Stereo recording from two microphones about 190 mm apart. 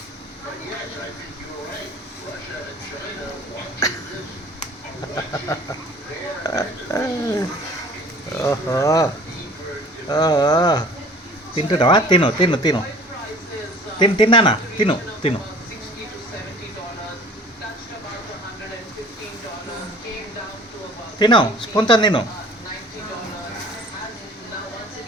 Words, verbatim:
ఓహో తింటున్నావా? తిను తిను తిను తిను తిన్నానా? తిను తిను తిను స్పూన్తో తిను.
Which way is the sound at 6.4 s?
15° left (ahead or behind).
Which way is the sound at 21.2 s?
25° left (ahead or behind).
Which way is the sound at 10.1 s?
20° left (ahead or behind).